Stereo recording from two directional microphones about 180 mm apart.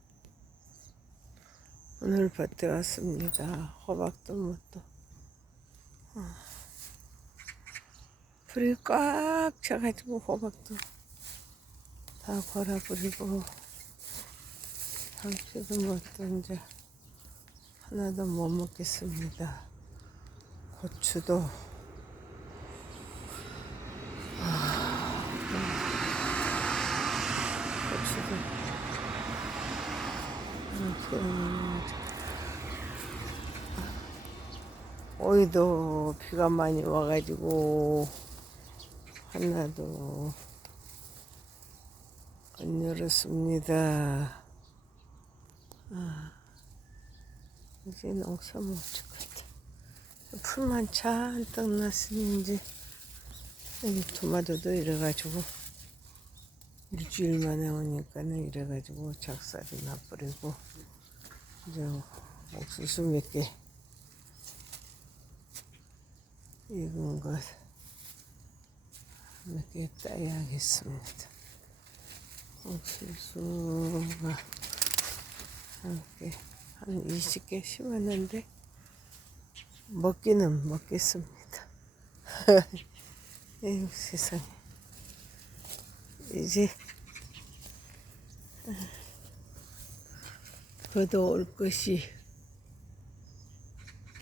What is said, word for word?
오늘 밭에 왔습니다. 호박도 뭐또 어. 불이 꽉 차가지고 호박도 다 골아버리고 상추도 뭐또 이제 하나도 못 먹겠습니다. 고추도 아, 고추도 오이도 비가 많이 와가지고 하나도 안 열었습니다. 아, 이제 농사 못 짓겠다. 풀만 잔뜩 났으니 이제 토마토도 이래가지고 일주일 만에 오니까는 이래가지고 작살이 나버리고 이제 옥수수 몇 개 익은 것 몇 개 따야겠습니다. 옥수수가 이렇게 한 이십 개 심었는데 먹기는 먹겠습니다. 에휴 세상에. 이제 더도 올 것이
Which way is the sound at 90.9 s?
40° left (ahead or behind).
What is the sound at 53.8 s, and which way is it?
Speech, 20° left (ahead or behind).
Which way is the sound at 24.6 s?
20° left (ahead or behind).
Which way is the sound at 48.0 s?
10° left (ahead or behind).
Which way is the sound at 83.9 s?
25° left (ahead or behind).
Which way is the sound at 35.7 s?
5° right (ahead or behind).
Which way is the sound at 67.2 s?
15° left (ahead or behind).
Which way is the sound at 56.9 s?
10° left (ahead or behind).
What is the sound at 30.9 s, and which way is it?
Vehicle, 25° right (ahead or behind).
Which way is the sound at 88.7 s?
40° left (ahead or behind).